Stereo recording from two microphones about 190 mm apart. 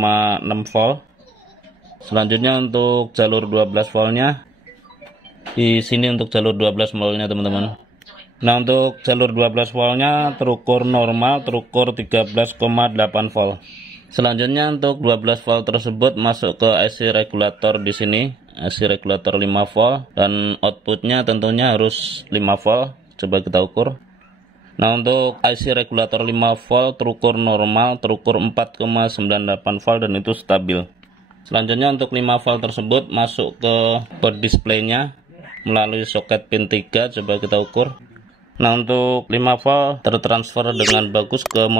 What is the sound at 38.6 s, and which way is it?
Speech, 15° right (ahead or behind).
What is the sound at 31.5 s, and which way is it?
Speech, 25° right (ahead or behind).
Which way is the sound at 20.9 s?
35° right (ahead or behind).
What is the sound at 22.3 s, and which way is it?
Speech, 15° right (ahead or behind).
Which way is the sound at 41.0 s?
20° right (ahead or behind).